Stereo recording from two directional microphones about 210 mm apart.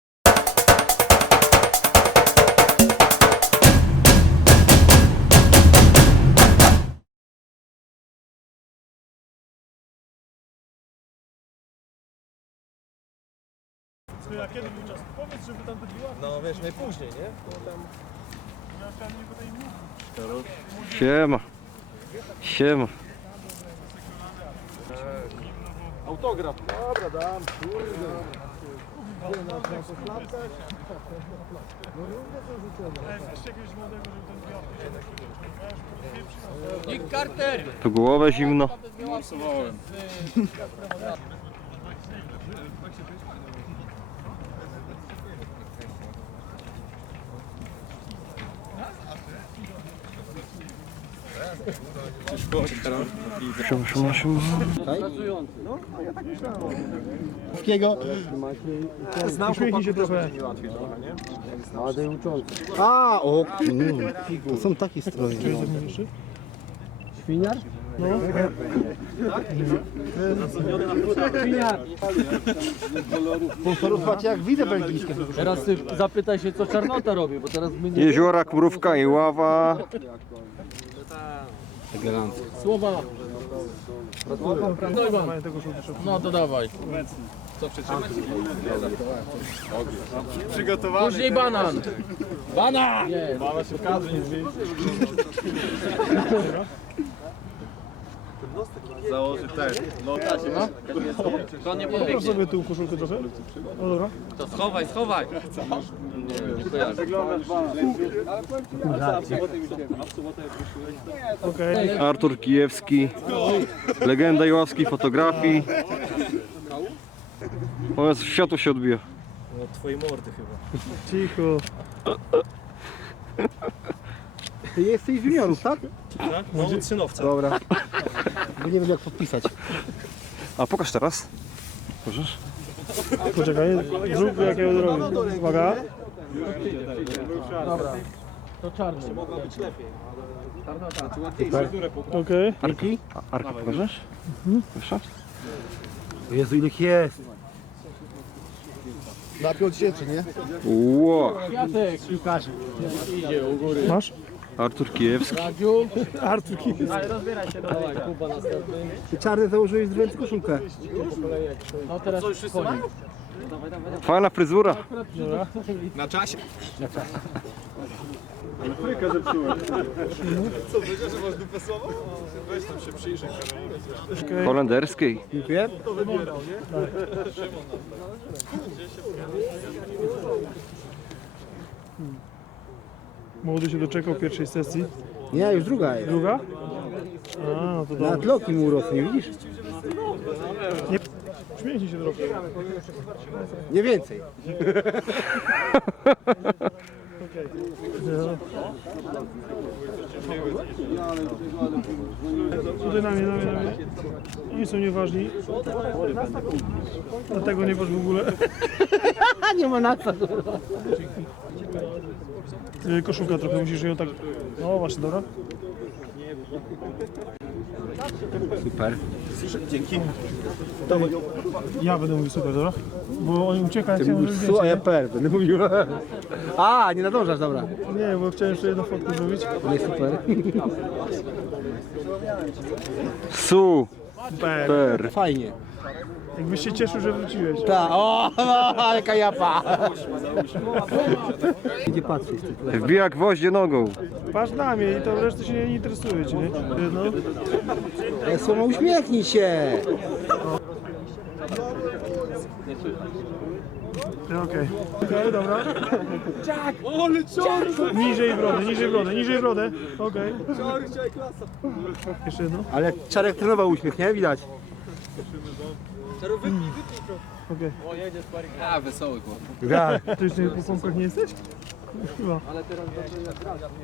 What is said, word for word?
A kiedy był czas? Powiedz, żeby tam była. No wiesz, najpóźniej, nie? To tam... Siema. Siema. Autograf. Dobra, dam. Kurde. No równie są życzone. Nick Carter. To głowę zimno. Głosowałem. Siema, siema, siema. Pracujący. No, no ja tak myślałem. Wszystkiego. Znam chłopaki, się trochę nie łatwiej trochę, nie? Młody uczący. A, o, to są takie stroje. Świniar? No. Tak? Świniar. Sponsorów macie jak widzę belgijskie. Teraz zapytaj się, co Czarnota robi, bo teraz my nie... Jeziora, Mrówka i Ława. Elegancko. Słowa. No to dawaj. Co przytrzymać? Przygotowany. Później banan. Banan! Nie, banan się w kadrze nie zmieni. Założy ten. No tak, no. To nie podbiegnie. Proszę sobie tu koszulkę trochę. No dobra. To schowaj, schowaj. Co? Nie, nie kojarzę. Wyglądasz banan. Okay. Artur Kijewski, legenda Joławskiej fotografii. O Jezu, światło się odbija. No twojej mordy chyba. Cicho. Ty jesteś z juniorów, tak? Tak? No od synowca. Dobra. Bo nie wiem jak podpisać. A pokaż teraz. Możesz? Poczekaj, zrób jakiego zrobić. Uwaga. Dobra. To czarny. Mogła być lepiej. Okej. Arki? Arka pokażesz? Mhm. Proszę. Jezu, ile jest. Napiąć się, czy nie? Ło! Kwiatek, piłkarz. Idzie u góry. Masz? Artur Kijewski. Radziu. Artur Kijewski. Ale rozbieraj się, dawaj. Kuba następny. Ty czarny założyłeś z ręki koszulkę. No teraz już wszyscy mają? Fajna fryzura. Na czasie. Na czasie. Frykę zepsułem. Co, wiedziesz, że masz dupę słową? Weź tam się przyjrzyj. Okay. Holenderskiej. Dziękuję. To wybierał, nie? Młody się doczekał pierwszej sesji. Nie, już druga jest. Druga? A, no to na tloki mu urosnie, widzisz? Nie, śmiejcie się trochę. Nie więcej. Okay. Tutaj na mnie, na mnie, na mnie. Oni są nieważni. Dlatego nie masz w ogóle. Nie ma na co. Koszulka trochę, musisz ją tak... No właśnie, dobra. Super. Dzięki. Ja będę mówił super, dobra? Bo oni uciekają. Ty mówisz su, a ja per, będę mówił. A, nie nadążasz, dobra. Nie, bo chciałem jeszcze jedną fotkę zrobić. Nie, super. Su. Per. Fajnie. Jakbyś się cieszył, że wróciłeś. Tak, o, o, jaka japa. Gdzie patrzysz? Wbija gwoździe nogą. Patrz na mnie i to resztę się nie interesuje, czy nie? No. Słowo, uśmiechnij się. Okej. Okay. Okay, dobra. Jack! Ole, czarny! Niżej brodę, niżej brodę, niżej brodę. Okej. Okay. Jeszcze jedno. Ale Czarek trenował uśmiech, nie? Widać. Czarek, wypnij, wypnij to. Okej. O, jedzie sparing. A, wesoły chłop. Ty jeszcze po pompkach nie jesteś? Chyba. Ale teraz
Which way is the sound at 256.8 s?
5° left (ahead or behind).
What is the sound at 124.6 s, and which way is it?
Speech, 5° right (ahead or behind).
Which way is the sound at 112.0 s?
5° right (ahead or behind).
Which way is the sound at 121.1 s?
10° right (ahead or behind).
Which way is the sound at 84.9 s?
50° left (ahead or behind).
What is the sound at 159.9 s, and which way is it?
Speech, 5° right (ahead or behind).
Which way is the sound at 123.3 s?
10° right (ahead or behind).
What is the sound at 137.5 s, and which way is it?
Speech, 5° right (ahead or behind).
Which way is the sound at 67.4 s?
15° left (ahead or behind).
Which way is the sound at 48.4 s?
40° left (ahead or behind).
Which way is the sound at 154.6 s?
5° right (ahead or behind).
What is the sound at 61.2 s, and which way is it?
Speech, 35° left (ahead or behind).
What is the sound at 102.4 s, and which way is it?
Speech, 20° left (ahead or behind).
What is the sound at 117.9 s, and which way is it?
Speech, 10° right (ahead or behind).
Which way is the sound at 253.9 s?
10° left (ahead or behind).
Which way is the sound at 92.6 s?
35° left (ahead or behind).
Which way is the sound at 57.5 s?
25° left (ahead or behind).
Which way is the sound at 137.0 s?
5° left (ahead or behind).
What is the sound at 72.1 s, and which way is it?
Speech, 45° left (ahead or behind).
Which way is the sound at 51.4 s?
40° left (ahead or behind).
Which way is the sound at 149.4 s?
25° left (ahead or behind).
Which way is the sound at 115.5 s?
35° left (ahead or behind).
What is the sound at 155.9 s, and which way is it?
Speech, 15° left (ahead or behind).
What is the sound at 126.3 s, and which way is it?
Speech, 40° left (ahead or behind).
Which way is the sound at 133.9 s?
5° right (ahead or behind).